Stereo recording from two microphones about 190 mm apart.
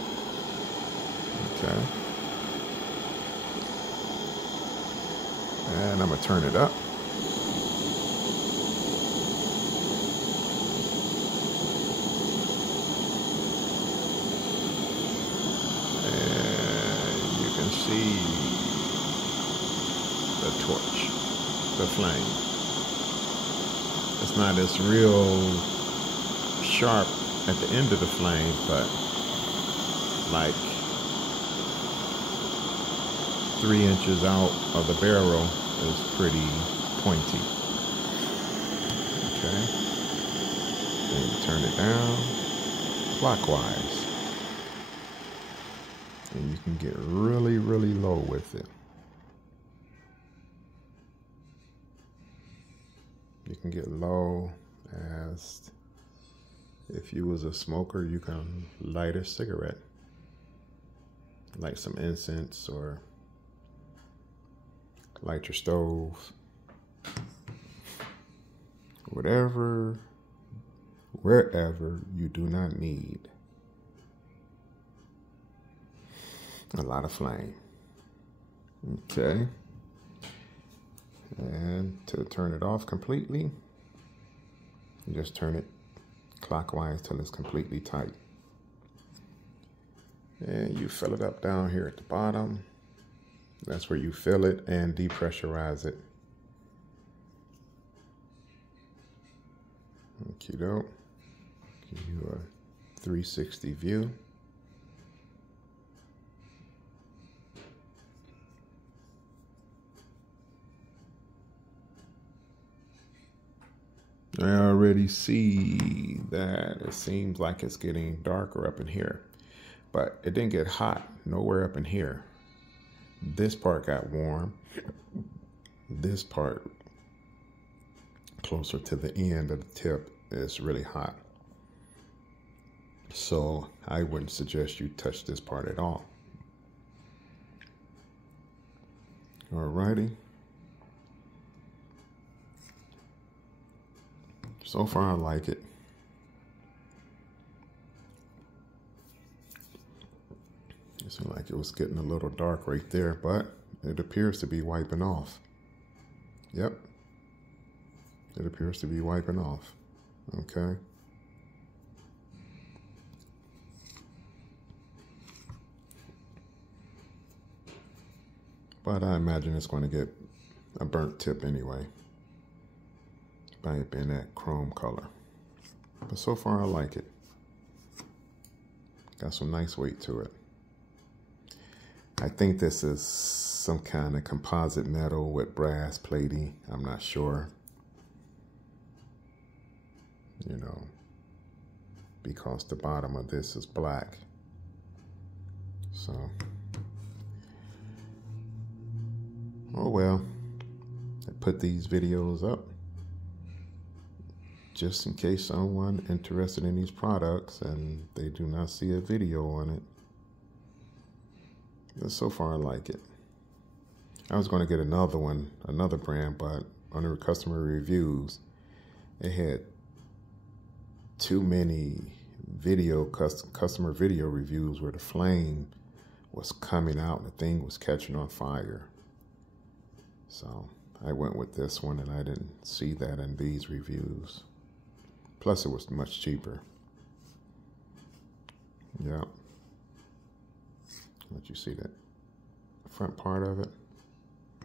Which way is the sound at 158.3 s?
Centre (ahead or behind).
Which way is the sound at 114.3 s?
5° right (ahead or behind).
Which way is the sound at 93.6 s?
5° right (ahead or behind).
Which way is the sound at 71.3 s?
20° left (ahead or behind).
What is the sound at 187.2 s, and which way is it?
Speech, 5° left (ahead or behind).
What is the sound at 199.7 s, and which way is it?
Speech, 5° left (ahead or behind).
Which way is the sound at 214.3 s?
Centre (ahead or behind).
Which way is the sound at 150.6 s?
Centre (ahead or behind).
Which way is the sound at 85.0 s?
10° left (ahead or behind).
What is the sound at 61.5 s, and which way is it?
Speech, 5° right (ahead or behind).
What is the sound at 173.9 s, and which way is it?
Speech, 5° right (ahead or behind).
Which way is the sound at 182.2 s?
Centre (ahead or behind).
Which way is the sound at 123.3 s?
Centre (ahead or behind).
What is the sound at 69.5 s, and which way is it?
Speech, 30° left (ahead or behind).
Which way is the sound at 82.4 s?
10° left (ahead or behind).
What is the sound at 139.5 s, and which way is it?
Speech, 5° left (ahead or behind).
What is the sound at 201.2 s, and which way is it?
Speech, centre (ahead or behind).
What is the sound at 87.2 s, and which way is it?
Speech, 30° left (ahead or behind).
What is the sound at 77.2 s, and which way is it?
Speech, 5° left (ahead or behind).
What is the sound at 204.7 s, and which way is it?
Speech, centre (ahead or behind).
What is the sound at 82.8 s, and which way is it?
Speech, 25° left (ahead or behind).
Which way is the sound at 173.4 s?
5° right (ahead or behind).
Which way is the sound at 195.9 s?
Centre (ahead or behind).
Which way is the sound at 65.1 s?
5° right (ahead or behind).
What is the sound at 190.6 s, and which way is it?
Speech, 5° left (ahead or behind).